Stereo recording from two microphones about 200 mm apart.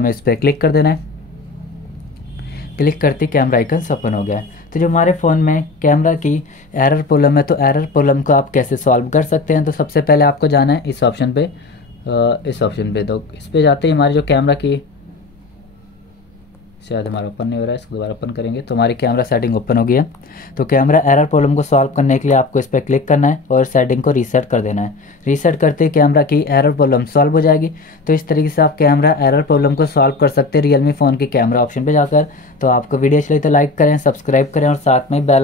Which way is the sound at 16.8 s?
60° left (ahead or behind).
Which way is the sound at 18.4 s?
60° left (ahead or behind).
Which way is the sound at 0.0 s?
50° left (ahead or behind).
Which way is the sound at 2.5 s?
45° left (ahead or behind).